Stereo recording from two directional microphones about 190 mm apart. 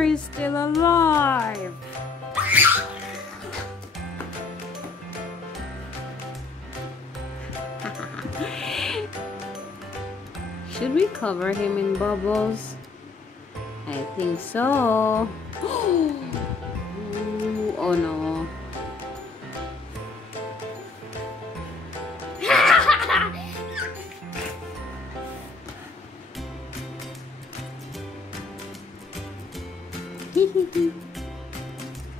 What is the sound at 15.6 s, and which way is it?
Music, 30° left (ahead or behind).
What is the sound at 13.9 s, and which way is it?
Music, 5° left (ahead or behind).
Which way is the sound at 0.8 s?
15° left (ahead or behind).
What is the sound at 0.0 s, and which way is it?
Music, 5° left (ahead or behind).